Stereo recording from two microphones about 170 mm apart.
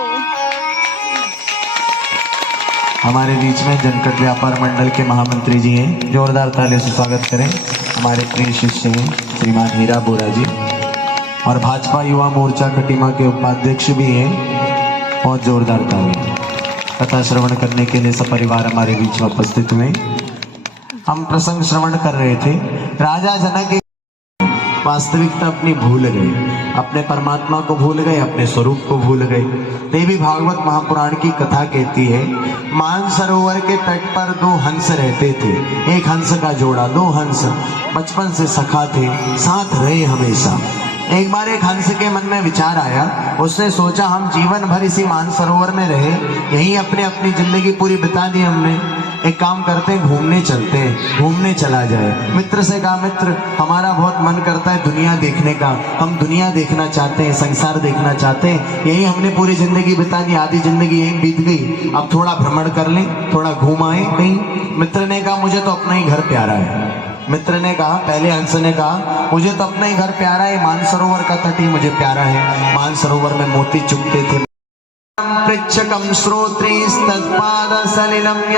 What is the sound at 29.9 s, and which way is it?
A man's voice, 20° left (ahead or behind).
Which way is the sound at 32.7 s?
15° left (ahead or behind).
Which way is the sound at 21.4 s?
15° left (ahead or behind).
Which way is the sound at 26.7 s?
15° left (ahead or behind).